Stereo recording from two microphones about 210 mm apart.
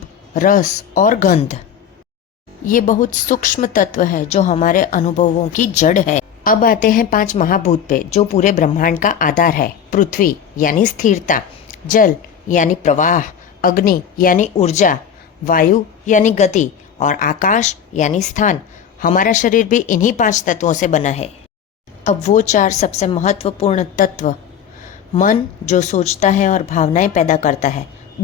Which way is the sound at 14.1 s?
40° left (ahead or behind).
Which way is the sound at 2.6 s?
35° left (ahead or behind).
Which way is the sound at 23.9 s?
40° left (ahead or behind).